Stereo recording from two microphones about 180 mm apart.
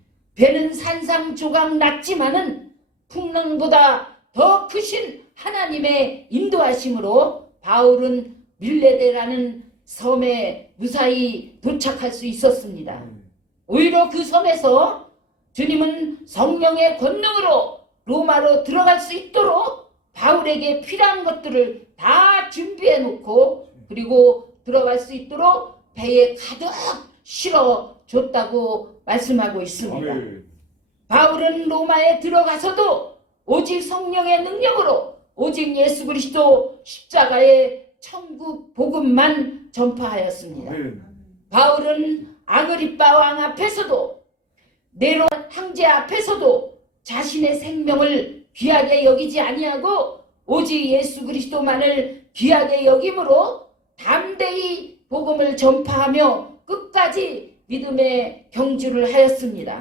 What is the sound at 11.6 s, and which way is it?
A woman's voice, 45° right (ahead or behind).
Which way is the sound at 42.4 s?
45° right (ahead or behind).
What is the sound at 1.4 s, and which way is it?
Speech, 40° right (ahead or behind).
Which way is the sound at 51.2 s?
45° right (ahead or behind).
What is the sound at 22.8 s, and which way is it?
Speech, 45° right (ahead or behind).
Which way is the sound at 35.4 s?
45° right (ahead or behind).